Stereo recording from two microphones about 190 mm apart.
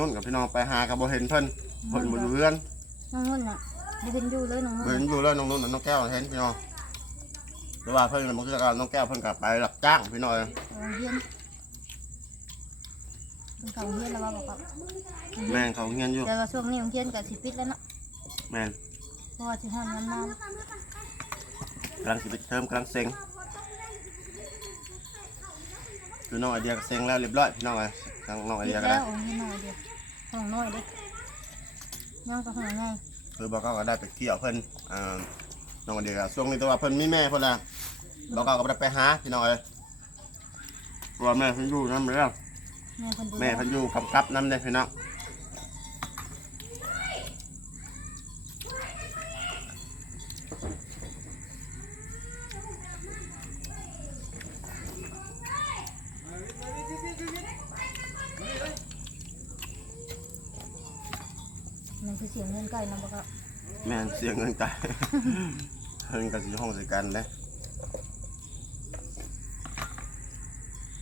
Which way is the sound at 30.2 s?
25° right (ahead or behind).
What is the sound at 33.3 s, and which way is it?
Speech, 20° left (ahead or behind).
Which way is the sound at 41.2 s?
15° left (ahead or behind).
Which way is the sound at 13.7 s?
20° right (ahead or behind).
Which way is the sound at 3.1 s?
20° right (ahead or behind).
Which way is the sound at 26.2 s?
15° left (ahead or behind).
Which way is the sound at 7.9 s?
25° left (ahead or behind).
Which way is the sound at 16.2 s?
15° right (ahead or behind).